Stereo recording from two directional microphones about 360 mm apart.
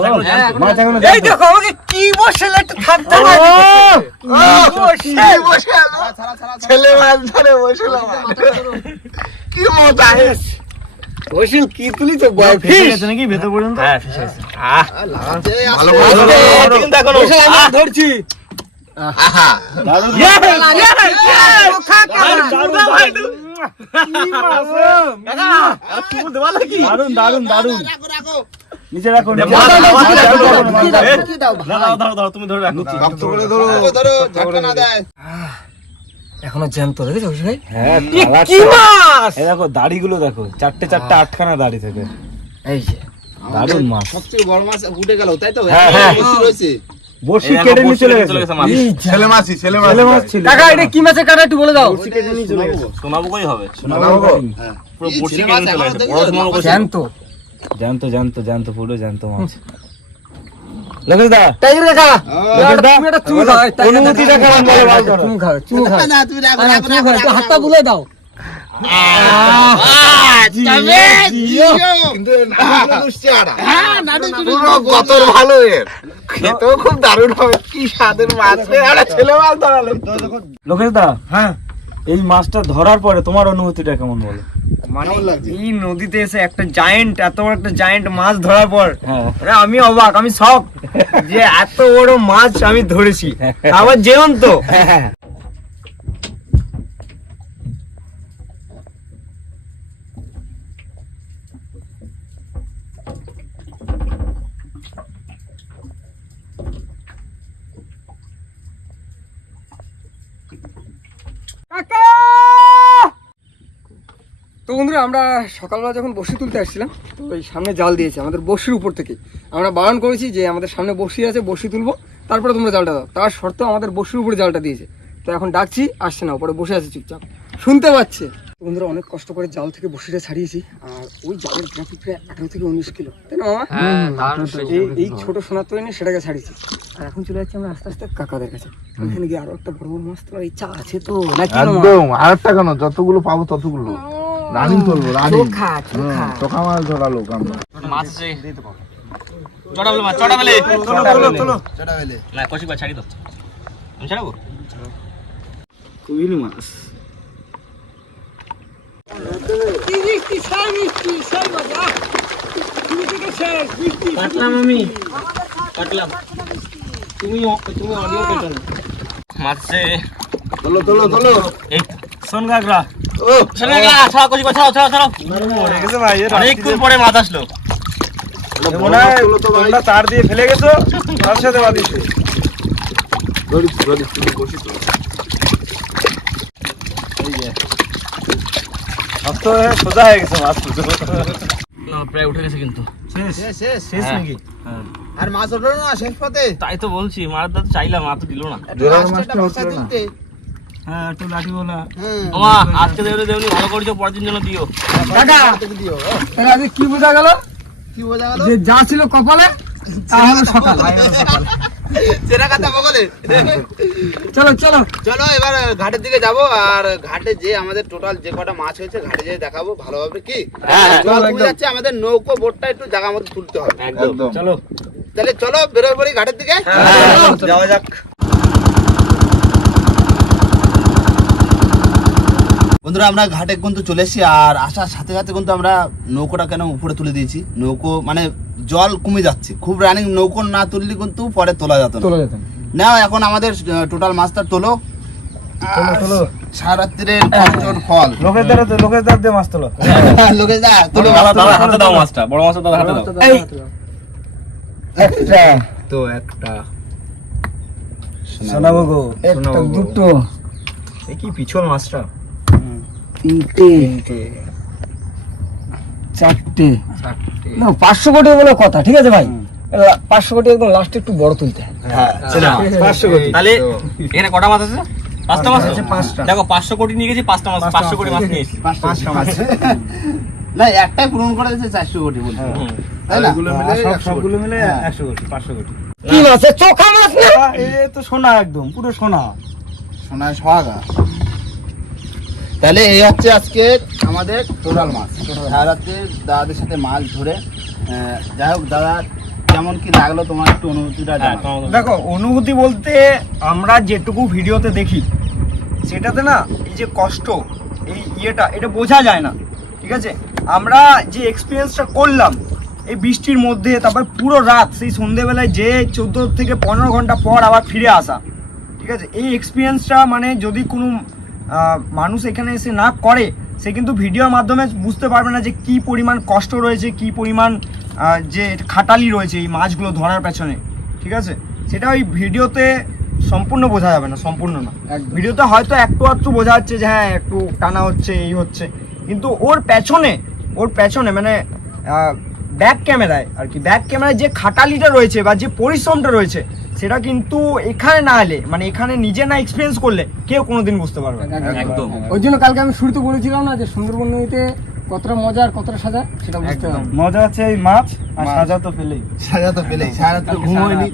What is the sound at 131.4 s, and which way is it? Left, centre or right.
Speech, centre.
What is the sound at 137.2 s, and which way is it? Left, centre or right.
A man's voice, centre.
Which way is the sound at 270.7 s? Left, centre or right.
Right.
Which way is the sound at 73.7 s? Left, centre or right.
Centre.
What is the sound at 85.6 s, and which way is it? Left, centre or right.
Speech, centre.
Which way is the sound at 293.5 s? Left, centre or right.
Centre.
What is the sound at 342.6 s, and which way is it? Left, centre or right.
A man's voice, centre.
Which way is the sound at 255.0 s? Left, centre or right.
Right.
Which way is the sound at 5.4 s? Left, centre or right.
Centre.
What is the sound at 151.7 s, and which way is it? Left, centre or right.
Speech, centre.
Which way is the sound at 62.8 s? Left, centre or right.
Right.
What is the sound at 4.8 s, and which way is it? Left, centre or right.
Speech, centre.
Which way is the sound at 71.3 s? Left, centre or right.
Centre.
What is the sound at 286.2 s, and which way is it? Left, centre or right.
Speech, centre.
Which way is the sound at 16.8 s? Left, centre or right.
Centre.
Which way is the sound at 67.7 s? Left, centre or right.
Centre.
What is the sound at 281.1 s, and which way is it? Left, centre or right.
A man's voice, centre.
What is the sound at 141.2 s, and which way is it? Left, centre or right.
Speech, centre.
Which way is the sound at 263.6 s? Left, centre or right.
Right.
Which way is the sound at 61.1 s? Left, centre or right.
Right.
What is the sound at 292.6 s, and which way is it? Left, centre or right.
Speech, right.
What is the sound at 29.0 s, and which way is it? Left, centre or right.
Speech, centre.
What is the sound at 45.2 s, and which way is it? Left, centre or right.
A man's voice, centre.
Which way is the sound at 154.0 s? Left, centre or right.
Centre.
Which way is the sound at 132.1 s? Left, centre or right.
Centre.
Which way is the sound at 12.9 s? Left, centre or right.
Centre.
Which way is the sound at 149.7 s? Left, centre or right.
Centre.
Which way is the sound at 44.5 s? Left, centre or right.
Centre.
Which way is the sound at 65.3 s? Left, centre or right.
Centre.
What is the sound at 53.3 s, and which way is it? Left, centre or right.
A man's voice, centre.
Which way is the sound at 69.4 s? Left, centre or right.
Centre.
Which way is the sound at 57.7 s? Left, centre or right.
Centre.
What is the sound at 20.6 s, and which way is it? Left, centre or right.
Speech, centre.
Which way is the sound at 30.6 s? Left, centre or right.
Centre.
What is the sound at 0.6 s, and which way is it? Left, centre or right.
Speech, centre.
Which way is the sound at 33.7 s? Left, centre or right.
Centre.